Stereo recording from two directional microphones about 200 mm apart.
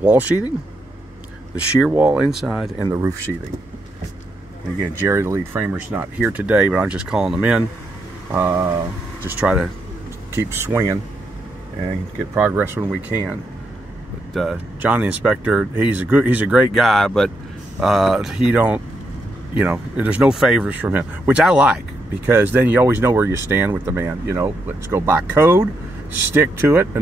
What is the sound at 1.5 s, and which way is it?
Speech, 5° right (ahead or behind).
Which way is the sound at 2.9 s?
15° right (ahead or behind).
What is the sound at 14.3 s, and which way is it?
Speech, 5° right (ahead or behind).